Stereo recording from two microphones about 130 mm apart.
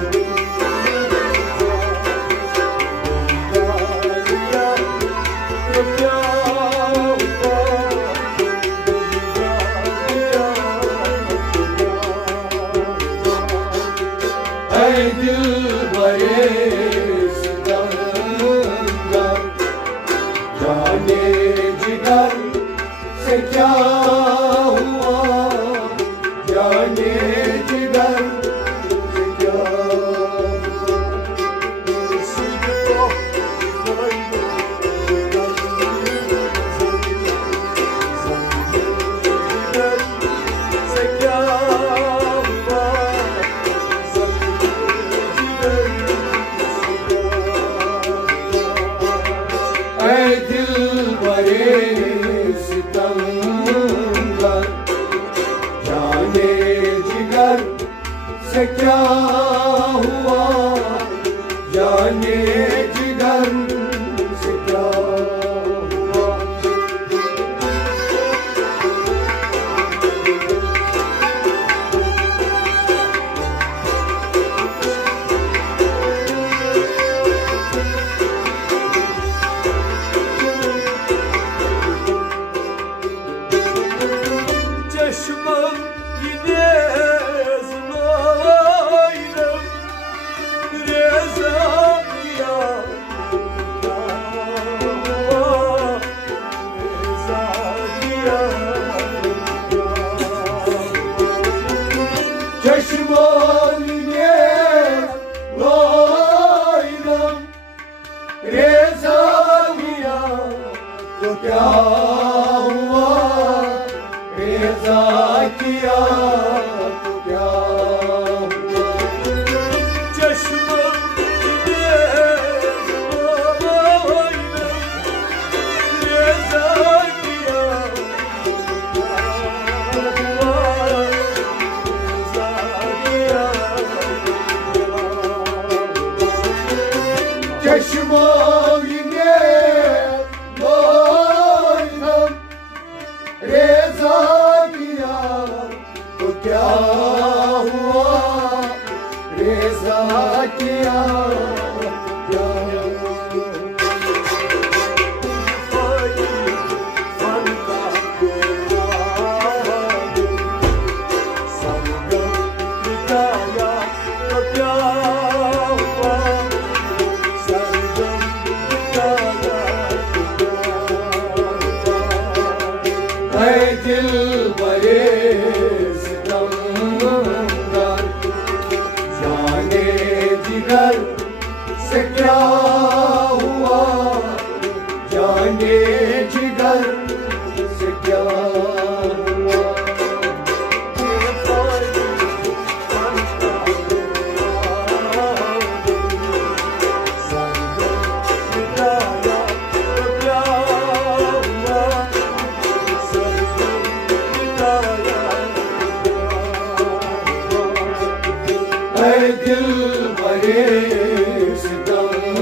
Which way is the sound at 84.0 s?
55° left (ahead or behind).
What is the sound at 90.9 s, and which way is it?
Music, 20° left (ahead or behind).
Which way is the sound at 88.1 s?
20° left (ahead or behind).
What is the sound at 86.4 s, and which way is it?
Music, 20° left (ahead or behind).